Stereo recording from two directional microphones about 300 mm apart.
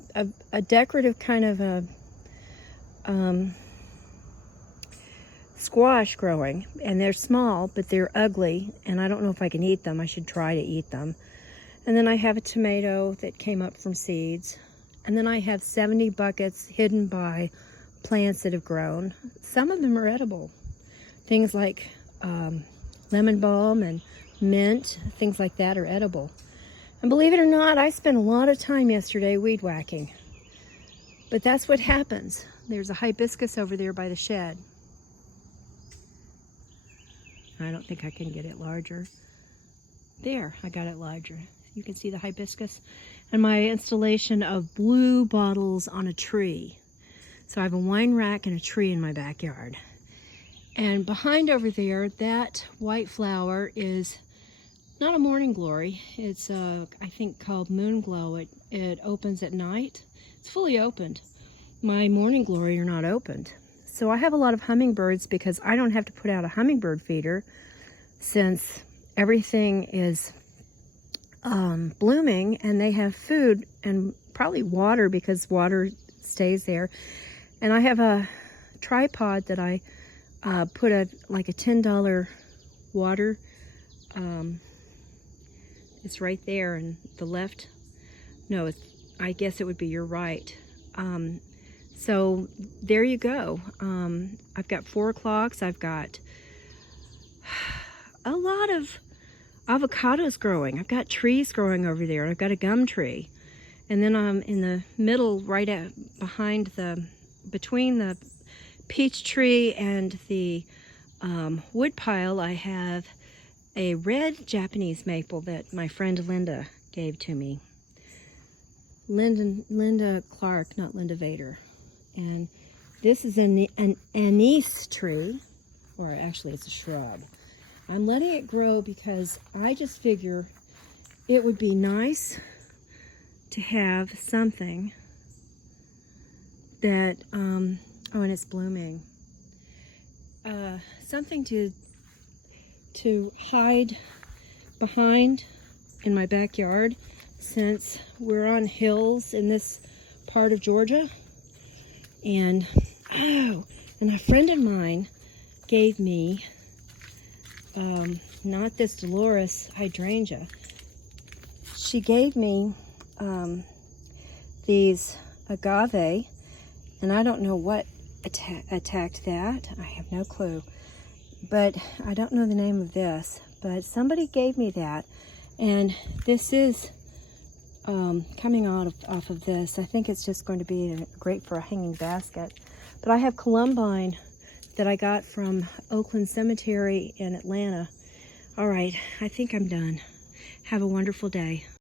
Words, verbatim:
a, a decorative kind of a um, squash growing, and they're small, but they're ugly, and I don't know if I can eat them. I should try to eat them. And then I have a tomato that came up from seeds. And then I have seventy buckets hidden by plants that have grown. Some of them are edible. Things like um, lemon balm and mint, things like that are edible. And believe it or not, I spent a lot of time yesterday weed whacking. But that's what happens. There's a hibiscus over there by the shed. I don't think I can get it larger. There, I got it larger. You can see the hibiscus and my installation of blue bottles on a tree. So I have a wine rack and a tree in my backyard. And behind over there, that white flower is not a morning glory. It's, uh, I think, called moon glow. It, it opens at night. It's fully opened. My morning glory are not opened. So I have a lot of hummingbirds because I don't have to put out a hummingbird feeder since everything is um, blooming and they have food and probably water because water stays there. And I have a tripod that I uh, put a like a ten dollar water. Um, it's right there in the left. No, it's, I guess it would be your right. Um, So there you go. Um, I've got four o'clocks. I've got a lot of avocados growing. I've got trees growing over there. I've got a gum tree. And then I'm in the middle, right at, behind the, between the peach tree and the um, wood pile, I have a red Japanese maple that my friend Linda gave to me. Linda, Linda Clark, not Linda Vader. And this is an, an anise tree, or actually it's a shrub. I'm letting it grow because I just figure it would be nice to have something that, um, oh, and it's blooming. Uh, something to, to hide behind in my backyard since we're on hills in this part of Georgia. And, oh, and a friend of mine gave me, um, not this Dolores hydrangea. She gave me um, these agave, and I don't know what atta attacked that. I have no clue. But I don't know the name of this. But somebody gave me that, and this is Um, coming out of, off of this. I think it's just going to be great for a hanging basket. But I have columbine that I got from Oakland Cemetery in Atlanta. All right, I think I'm done. Have a wonderful day.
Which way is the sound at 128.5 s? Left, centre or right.
Centre.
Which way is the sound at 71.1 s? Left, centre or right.
Centre.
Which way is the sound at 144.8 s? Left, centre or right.
Left.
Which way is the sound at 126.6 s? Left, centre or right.
Centre.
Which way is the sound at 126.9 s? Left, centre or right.
Left.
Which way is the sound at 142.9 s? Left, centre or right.
Left.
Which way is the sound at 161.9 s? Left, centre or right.
Centre.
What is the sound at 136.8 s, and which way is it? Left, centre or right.
Speech, centre.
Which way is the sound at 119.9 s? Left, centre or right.
Centre.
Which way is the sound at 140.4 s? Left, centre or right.
Centre.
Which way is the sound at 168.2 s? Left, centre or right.
Centre.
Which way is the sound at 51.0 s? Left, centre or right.
Centre.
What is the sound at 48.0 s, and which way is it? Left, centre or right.
Speech, centre.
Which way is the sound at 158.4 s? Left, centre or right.
Centre.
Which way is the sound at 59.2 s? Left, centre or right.
Centre.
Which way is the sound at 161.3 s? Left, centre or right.
Centre.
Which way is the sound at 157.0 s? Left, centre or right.
Centre.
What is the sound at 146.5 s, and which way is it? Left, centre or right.
Speech, centre.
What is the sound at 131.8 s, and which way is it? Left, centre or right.
Speech, centre.